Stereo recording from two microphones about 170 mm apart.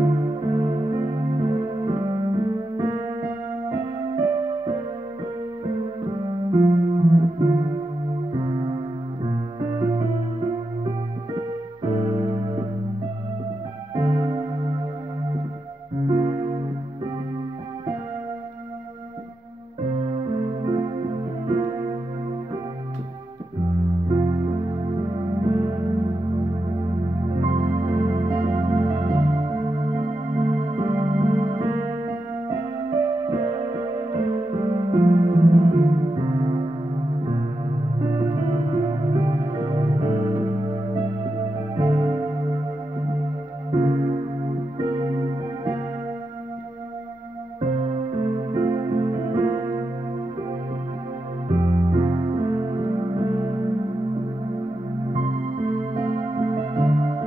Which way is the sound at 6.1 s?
25° right (ahead or behind).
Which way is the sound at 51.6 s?
25° right (ahead or behind).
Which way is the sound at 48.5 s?
20° right (ahead or behind).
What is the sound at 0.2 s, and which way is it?
Music, 25° right (ahead or behind).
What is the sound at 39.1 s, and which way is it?
Music, 25° right (ahead or behind).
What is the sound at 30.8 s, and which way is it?
Music, 30° right (ahead or behind).